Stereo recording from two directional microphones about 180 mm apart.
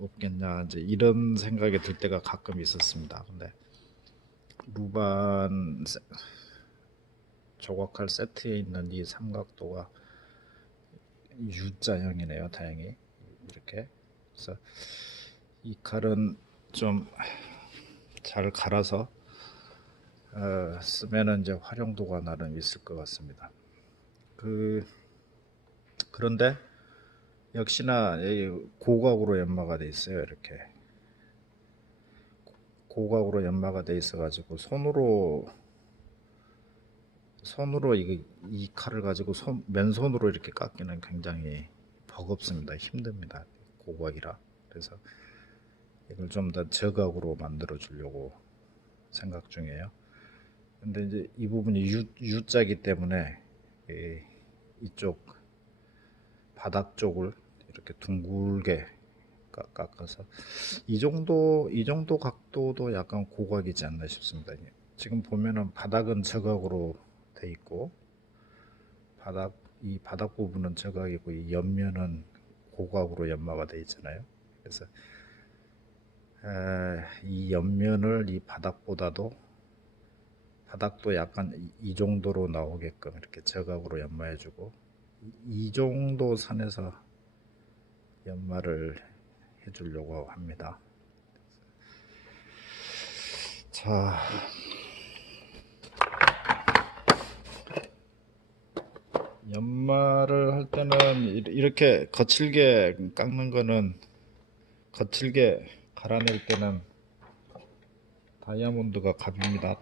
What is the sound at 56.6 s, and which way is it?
Speech, 15° right (ahead or behind).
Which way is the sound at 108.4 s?
55° right (ahead or behind).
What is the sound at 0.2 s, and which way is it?
Speech, 30° right (ahead or behind).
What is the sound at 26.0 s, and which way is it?
Speech, 15° right (ahead or behind).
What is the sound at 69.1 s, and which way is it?
A man's voice, 15° right (ahead or behind).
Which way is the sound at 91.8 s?
25° right (ahead or behind).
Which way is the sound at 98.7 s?
25° right (ahead or behind).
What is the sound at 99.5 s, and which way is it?
Speech, 50° right (ahead or behind).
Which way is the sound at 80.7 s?
15° right (ahead or behind).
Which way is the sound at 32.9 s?
15° right (ahead or behind).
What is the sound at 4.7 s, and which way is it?
Speech, 25° right (ahead or behind).